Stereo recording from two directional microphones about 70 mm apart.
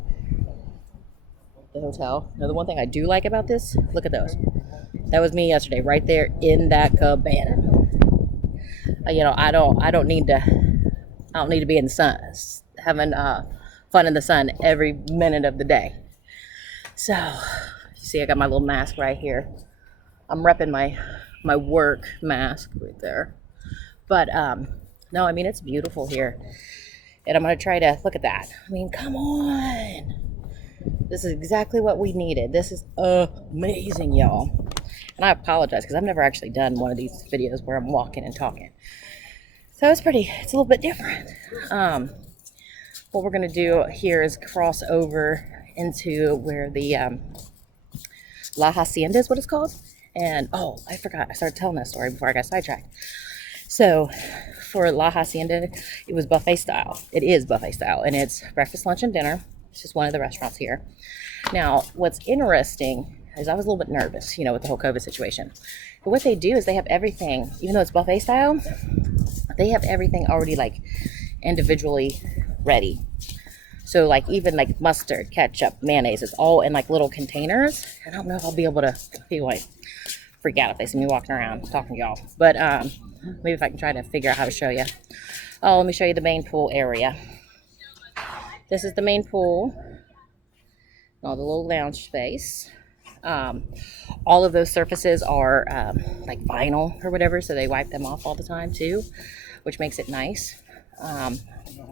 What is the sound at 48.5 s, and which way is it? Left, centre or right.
Speech, right.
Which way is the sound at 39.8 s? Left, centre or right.
Right.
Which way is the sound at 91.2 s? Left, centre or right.
Right.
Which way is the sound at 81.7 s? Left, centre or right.
Right.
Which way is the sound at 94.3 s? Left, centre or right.
Centre.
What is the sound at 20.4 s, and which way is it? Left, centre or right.
Speech, right.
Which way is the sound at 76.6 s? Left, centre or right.
Right.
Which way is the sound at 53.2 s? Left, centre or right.
Right.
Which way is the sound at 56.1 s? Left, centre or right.
Right.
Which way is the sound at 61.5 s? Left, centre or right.
Right.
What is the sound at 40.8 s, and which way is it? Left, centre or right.
Speech, right.